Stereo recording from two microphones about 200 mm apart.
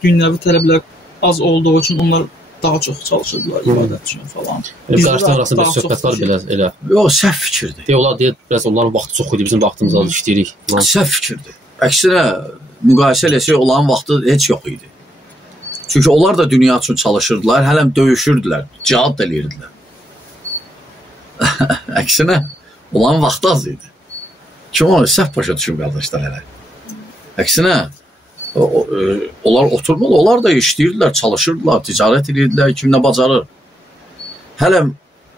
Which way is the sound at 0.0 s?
55° left (ahead or behind).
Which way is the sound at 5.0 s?
35° right (ahead or behind).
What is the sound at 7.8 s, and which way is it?
Speech, 35° right (ahead or behind).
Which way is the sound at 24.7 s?
Centre (ahead or behind).